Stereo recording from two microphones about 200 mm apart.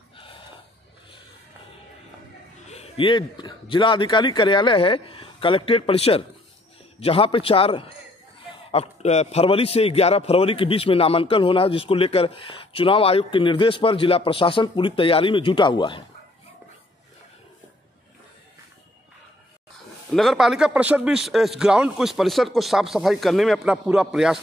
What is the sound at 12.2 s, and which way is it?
A man's voice, 25° left (ahead or behind).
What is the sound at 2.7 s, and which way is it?
A man's voice, 30° left (ahead or behind).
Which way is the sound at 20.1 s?
Centre (ahead or behind).